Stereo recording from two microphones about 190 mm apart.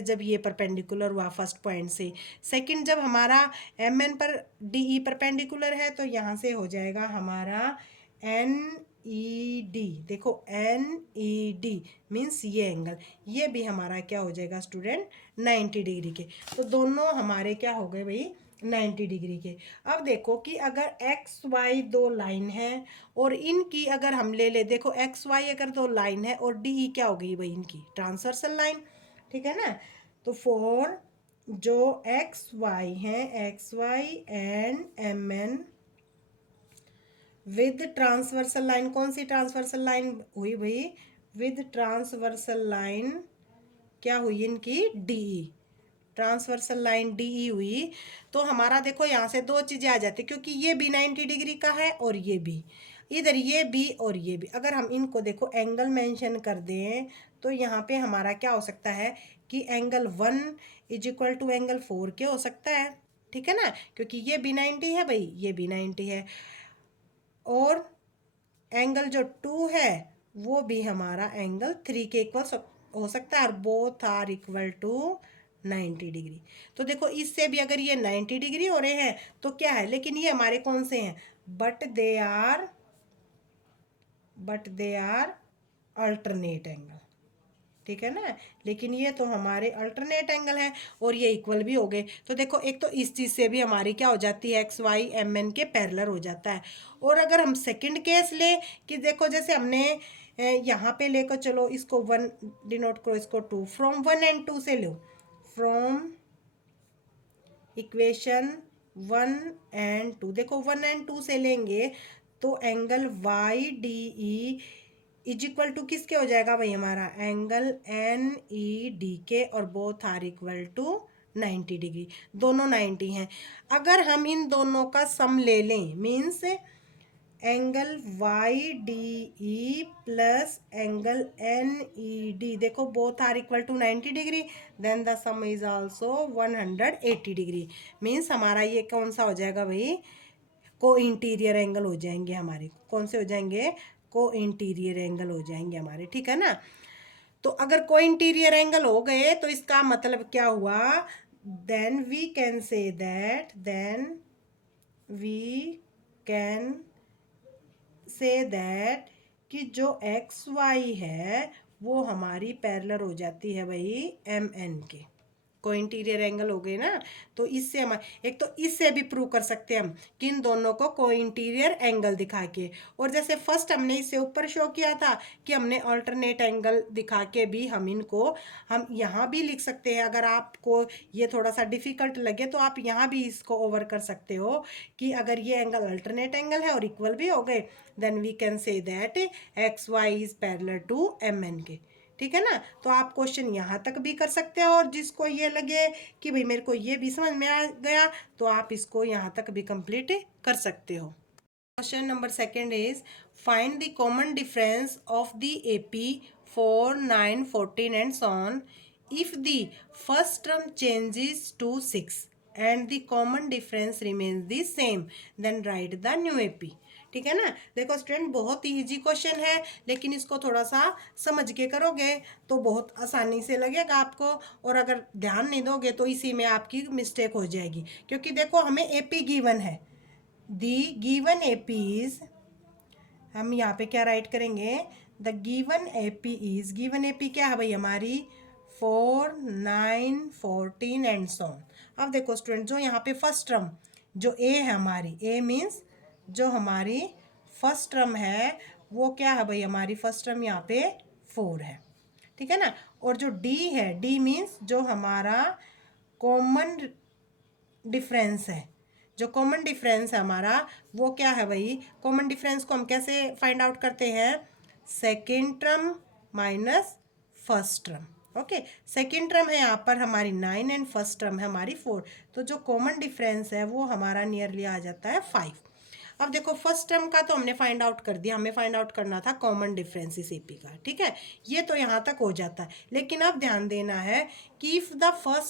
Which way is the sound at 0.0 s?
55° right (ahead or behind).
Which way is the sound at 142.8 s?
55° right (ahead or behind).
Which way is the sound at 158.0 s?
50° right (ahead or behind).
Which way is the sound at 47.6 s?
55° right (ahead or behind).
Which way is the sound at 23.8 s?
60° right (ahead or behind).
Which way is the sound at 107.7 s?
55° right (ahead or behind).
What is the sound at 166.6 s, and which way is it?
A woman's voice, 55° right (ahead or behind).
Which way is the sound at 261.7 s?
60° right (ahead or behind).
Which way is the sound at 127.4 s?
55° right (ahead or behind).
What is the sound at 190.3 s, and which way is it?
A woman's voice, 55° right (ahead or behind).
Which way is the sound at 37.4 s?
55° right (ahead or behind).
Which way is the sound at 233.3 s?
60° right (ahead or behind).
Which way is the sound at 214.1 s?
55° right (ahead or behind).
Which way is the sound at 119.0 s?
50° right (ahead or behind).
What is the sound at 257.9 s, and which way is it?
Speech, 60° right (ahead or behind).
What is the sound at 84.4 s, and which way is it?
A woman's voice, 55° right (ahead or behind).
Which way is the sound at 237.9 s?
60° right (ahead or behind).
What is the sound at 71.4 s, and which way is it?
A woman's voice, 55° right (ahead or behind).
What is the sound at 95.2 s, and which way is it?
Speech, 55° right (ahead or behind).